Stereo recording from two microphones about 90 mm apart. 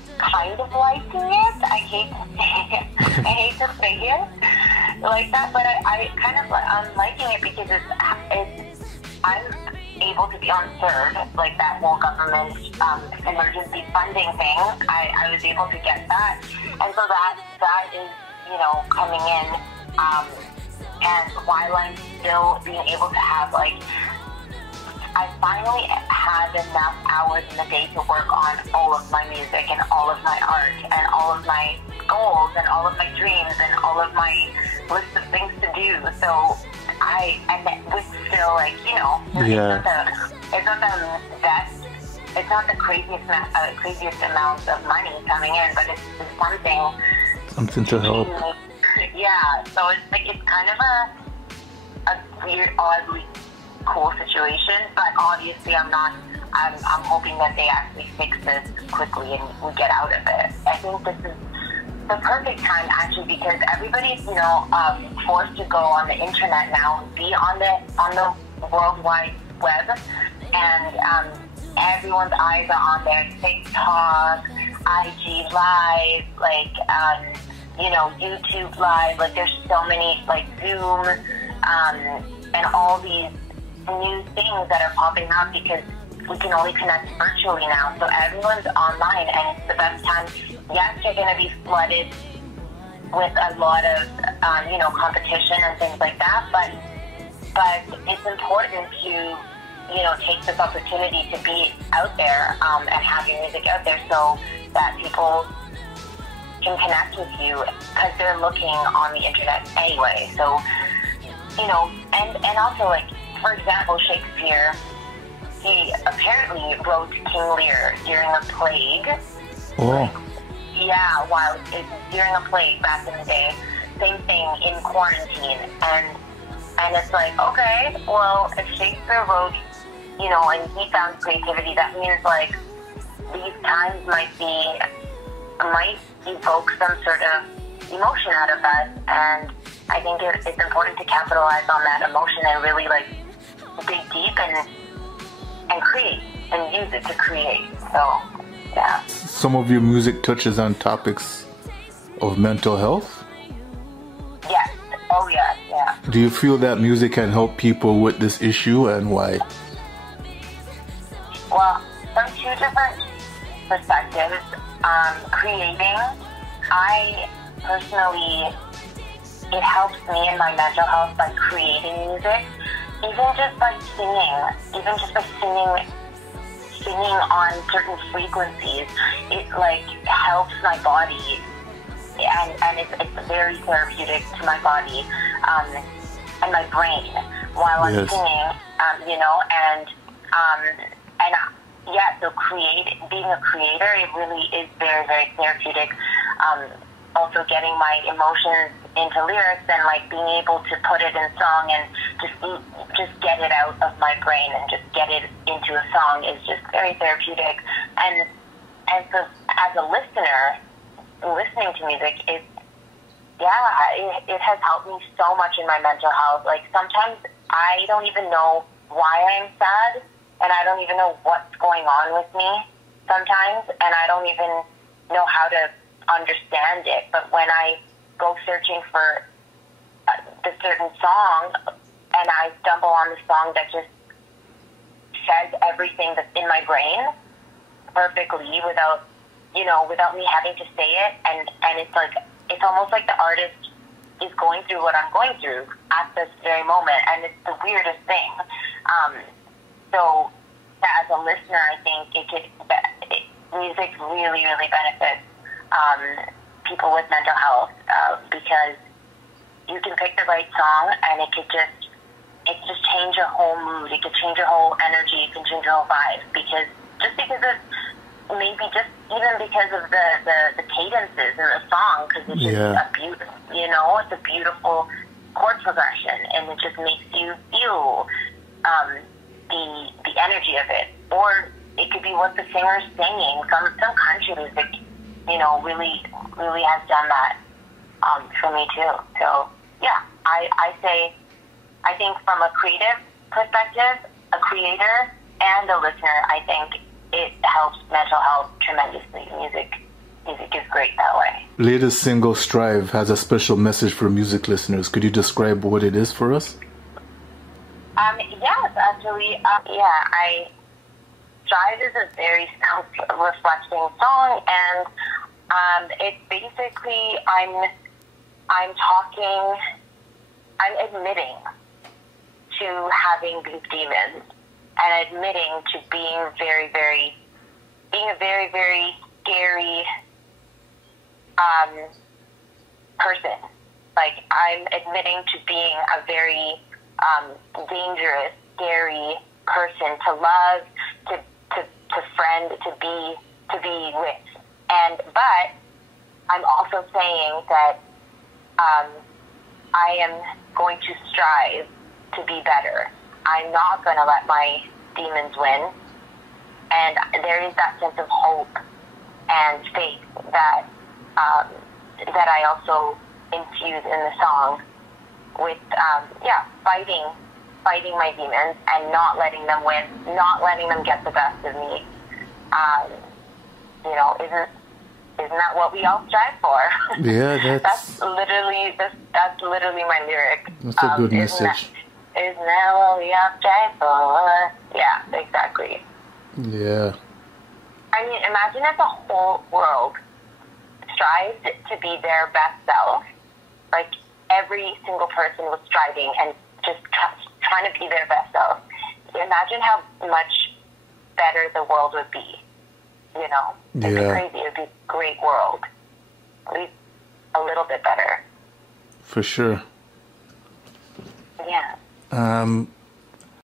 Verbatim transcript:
kind of liking it. I hate to say it. I hate to say it like that, but I, I kind of I'm liking it because it's it's I'm able to be on CERB, like that whole government um, emergency funding thing. I, I was able to get that, and so that that is you know coming in, um, and while I'm still being able to have like. I finally had enough hours in the day to work on all of my music and all of my art and all of my goals and all of my dreams and all of my list of things to do. So I, and it was still like, you know, yeah. it's, not the, it's not the best, it's not the craziest, uh, craziest amount of money coming in, but it's, it's something. Something to help. Yeah, so it's like, it's kind of a, a weird, oddly cool situation, but obviously I'm not, I'm, I'm hoping that they actually fix this quickly and we get out of it. I think this is the perfect time actually because everybody's, you know, um, forced to go on the internet now, be on the, on the World Wide Web, and um, everyone's eyes are on their TikTok, I G Live, like, um, you know, YouTube Live, like there's so many, like Zoom, um, and all these new things that are popping up because we can only connect virtually now. So everyone's online and it's the best time. Yes, you're going to be flooded with a lot of, um, you know, competition and things like that, but but it's important to, you know, take this opportunity to be out there um, and have your music out there so that people can connect with you because they're looking on the internet anyway. So, you know, and, and also like, for example, Shakespeare, he apparently wrote King Lear during a plague. Oh. Yeah, while it's during a plague back in the day. Same thing in quarantine. And and it's like, okay, well, if Shakespeare wrote, you know, and he found creativity, that means like these times might be, might evoke some sort of emotion out of us. And I think it, it's important to capitalize on that emotion and really like dig deep and and create and use it to create. So yeah. Some of your music touches on topics of mental health? Yes. Oh yeah, yeah. Do you feel that music can help people with this issue and why? Well, from two different perspectives. Um, creating, I personally, it helps me in my mental health by creating music. Even just by singing, even just by singing, singing on certain frequencies, it like helps my body, and and it's, it's very therapeutic to my body um, and my brain while I'm yes. singing, um, you know, and um, and uh, yeah, so create being a creator, it really is very very therapeutic. Um, also getting my emotions into lyrics and like being able to put it in song and just just get it out of my brain and just get it into a song is just very therapeutic. And and so as a listener, listening to music is Yeah, it, it has helped me so much in my mental health. Like, sometimes I don't even know why I'm sad, and I don't even know what's going on with me sometimes, and I don't even know how to understand it. But when I go searching for the certain song, and I stumble on the song that just says everything that's in my brain perfectly without, you know, without me having to say it, and, and it's like, it's almost like the artist is going through what I'm going through at this very moment, and it's the weirdest thing. Um, so, as a listener, I think it could, it, music really, really benefits um, people with mental health uh, because you can pick the right song, and it could just, it could just change your whole mood. It could change your whole energy. It can change your whole vibe because just because of maybe just even because of the, the, the cadences in the song, because it's just yeah. a beautiful, you know, it's a beautiful chord progression, and it just makes you feel um, the the energy of it. Or it could be what the singer's singing. Some some country music, you know, really really has done that um, for me too. So yeah, I I say I think from a creative perspective, a creator and a listener, I think it helps mental health tremendously. Music, music is great that way. Latest single, Strive, has a special message for music listeners. Could you describe what it is for us? Um, yes, actually, uh, yeah. I Strive is a very self-reflecting song, and um, it's basically I'm I'm talking, I'm admitting to having these demons. And admitting to being very, very, being a very, very scary um, person. Like, I'm admitting to being a very um, dangerous, scary person to love, to, to, to friend, to be, to be with. And, but I'm also saying that um, I am going to strive to be better. I'm not going to let my demons win. And there is that sense of hope and faith that um, that I also infuse in the song with, um, yeah, fighting, fighting my demons and not letting them win, not letting them get the best of me. Um, you know, isn't isn't that what we all strive for? Yeah, that's that's literally that's, that's literally my lyric. That's a good um, message. Isn't that what we all strive for? Yeah, exactly. Yeah. I mean, imagine if the whole world strives to be their best self. Like, every single person was striving and just trying to be their best self. Imagine how much better the world would be. You know? It'd yeah. be crazy. It would be a great world. At least a little bit better. For sure. Yeah. Um,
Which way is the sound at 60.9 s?
40° left (ahead or behind).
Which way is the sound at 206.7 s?
15° left (ahead or behind).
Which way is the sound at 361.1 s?
5° right (ahead or behind).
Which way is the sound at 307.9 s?
15° left (ahead or behind).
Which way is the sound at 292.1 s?
10° left (ahead or behind).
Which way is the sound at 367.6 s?
5° right (ahead or behind).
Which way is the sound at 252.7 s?
15° left (ahead or behind).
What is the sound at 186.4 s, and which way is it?
Speech, 35° left (ahead or behind).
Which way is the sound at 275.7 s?
10° left (ahead or behind).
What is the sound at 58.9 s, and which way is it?
Speech, 45° left (ahead or behind).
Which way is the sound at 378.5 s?
Centre (ahead or behind).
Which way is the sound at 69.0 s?
55° left (ahead or behind).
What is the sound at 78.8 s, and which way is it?
Speech, 30° left (ahead or behind).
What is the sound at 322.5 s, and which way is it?
A woman's voice, 5° right (ahead or behind).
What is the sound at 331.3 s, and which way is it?
A woman's voice, 5° right (ahead or behind).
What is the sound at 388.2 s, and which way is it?
Speech, 5° right (ahead or behind).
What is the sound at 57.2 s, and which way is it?
Speech, 45° left (ahead or behind).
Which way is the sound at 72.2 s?
55° left (ahead or behind).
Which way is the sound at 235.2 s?
20° left (ahead or behind).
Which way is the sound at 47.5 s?
Centre (ahead or behind).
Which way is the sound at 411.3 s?
10° right (ahead or behind).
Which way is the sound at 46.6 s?
65° left (ahead or behind).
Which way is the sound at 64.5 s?
50° left (ahead or behind).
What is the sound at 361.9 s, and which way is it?
A woman's voice, 5° right (ahead or behind).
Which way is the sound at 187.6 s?
Centre (ahead or behind).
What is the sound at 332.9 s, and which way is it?
A woman's voice, 5° right (ahead or behind).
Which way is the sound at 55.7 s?
60° left (ahead or behind).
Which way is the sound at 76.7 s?
40° left (ahead or behind).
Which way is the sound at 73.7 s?
50° left (ahead or behind).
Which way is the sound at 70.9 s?
60° left (ahead or behind).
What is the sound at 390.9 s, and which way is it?
Speech, 5° right (ahead or behind).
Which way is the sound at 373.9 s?
5° right (ahead or behind).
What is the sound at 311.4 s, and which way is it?
Speech, 5° right (ahead or behind).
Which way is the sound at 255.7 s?
15° left (ahead or behind).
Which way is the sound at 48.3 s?
65° left (ahead or behind).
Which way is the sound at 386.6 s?
50° right (ahead or behind).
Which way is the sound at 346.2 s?
5° right (ahead or behind).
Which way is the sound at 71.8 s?
40° left (ahead or behind).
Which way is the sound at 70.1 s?
50° left (ahead or behind).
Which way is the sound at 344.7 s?
5° right (ahead or behind).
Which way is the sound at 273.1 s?
10° left (ahead or behind).